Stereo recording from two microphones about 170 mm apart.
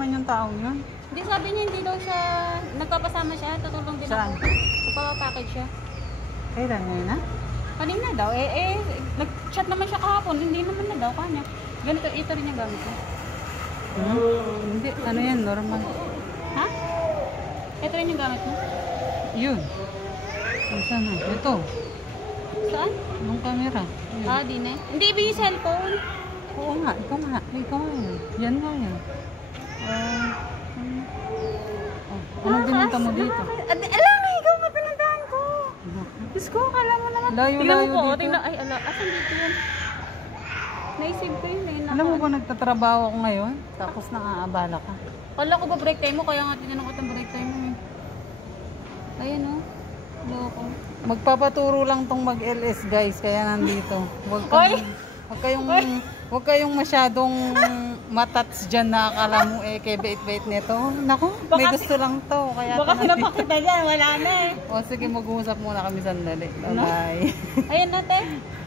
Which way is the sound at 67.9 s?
25° right (ahead or behind).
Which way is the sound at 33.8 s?
25° right (ahead or behind).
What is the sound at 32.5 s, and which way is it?
Speech, 25° right (ahead or behind).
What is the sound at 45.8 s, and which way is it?
A woman's voice, 30° right (ahead or behind).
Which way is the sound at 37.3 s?
20° right (ahead or behind).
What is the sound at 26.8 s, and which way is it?
Speech, 25° right (ahead or behind).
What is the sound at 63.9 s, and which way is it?
A woman's voice, 20° right (ahead or behind).